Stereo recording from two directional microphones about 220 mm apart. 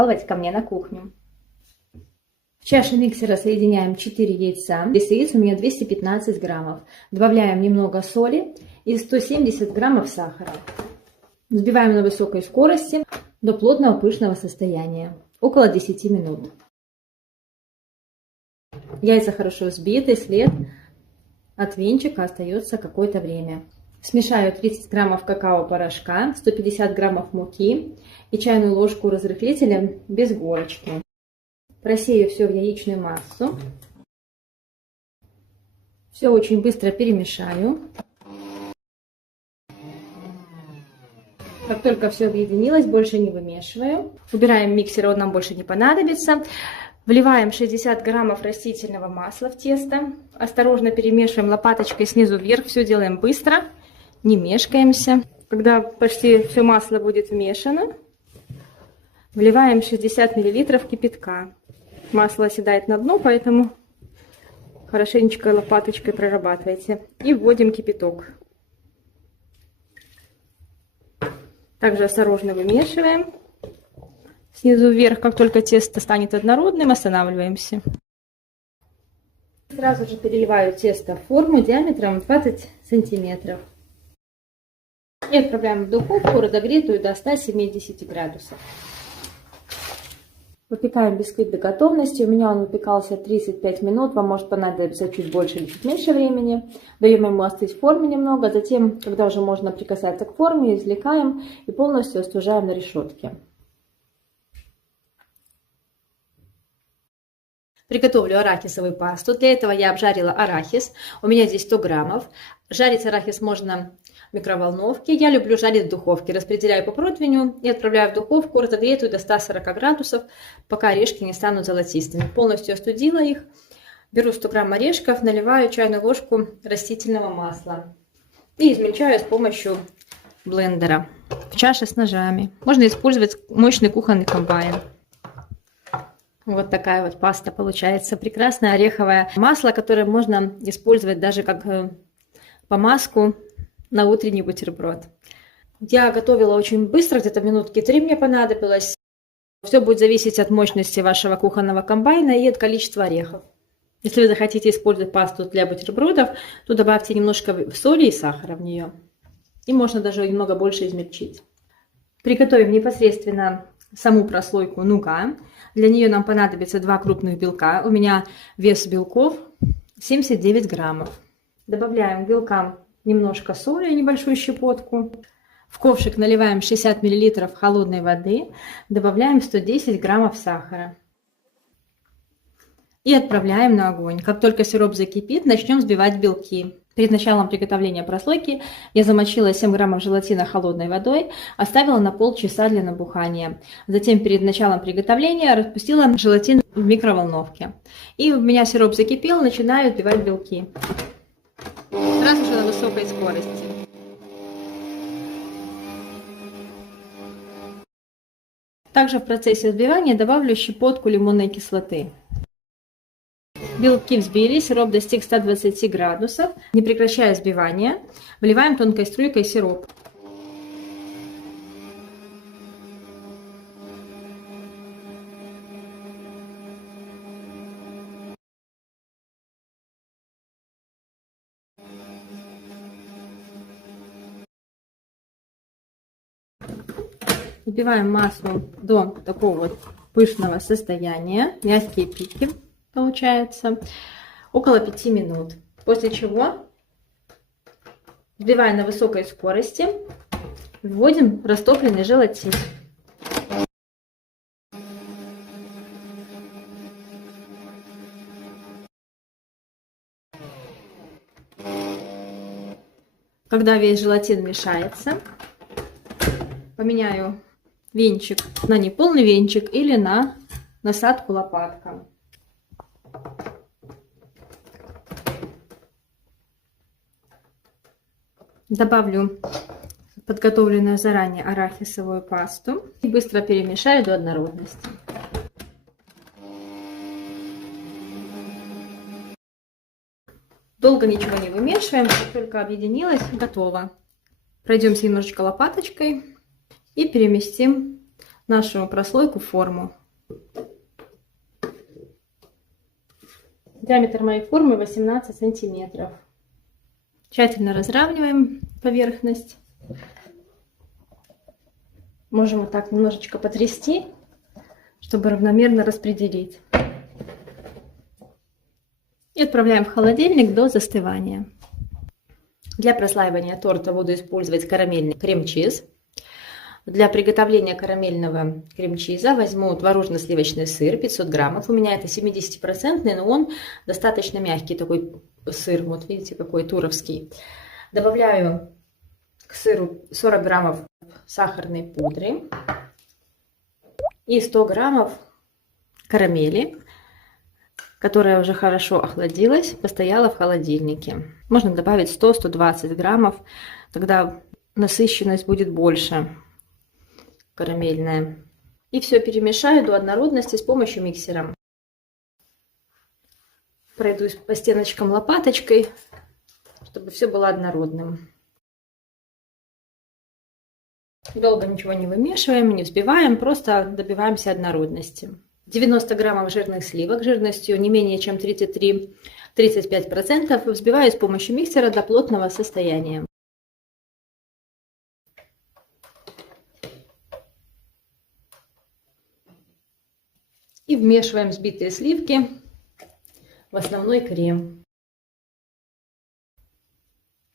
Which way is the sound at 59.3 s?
45° left (ahead or behind).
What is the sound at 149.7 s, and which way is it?
Speech, 35° left (ahead or behind).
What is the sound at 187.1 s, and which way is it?
A woman's voice, 30° left (ahead or behind).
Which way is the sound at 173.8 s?
50° left (ahead or behind).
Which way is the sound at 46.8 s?
50° left (ahead or behind).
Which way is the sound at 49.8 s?
50° left (ahead or behind).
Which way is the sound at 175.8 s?
50° left (ahead or behind).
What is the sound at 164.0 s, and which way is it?
Speech, 50° left (ahead or behind).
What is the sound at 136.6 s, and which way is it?
A woman's voice, 40° left (ahead or behind).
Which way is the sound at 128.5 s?
45° left (ahead or behind).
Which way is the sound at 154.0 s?
30° left (ahead or behind).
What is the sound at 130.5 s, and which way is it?
Speech, 45° left (ahead or behind).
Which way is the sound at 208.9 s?
30° left (ahead or behind).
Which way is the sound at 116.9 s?
45° left (ahead or behind).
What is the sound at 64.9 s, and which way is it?
A woman's voice, 40° left (ahead or behind).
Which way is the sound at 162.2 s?
50° left (ahead or behind).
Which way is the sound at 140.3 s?
35° left (ahead or behind).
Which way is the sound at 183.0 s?
50° left (ahead or behind).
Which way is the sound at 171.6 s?
55° left (ahead or behind).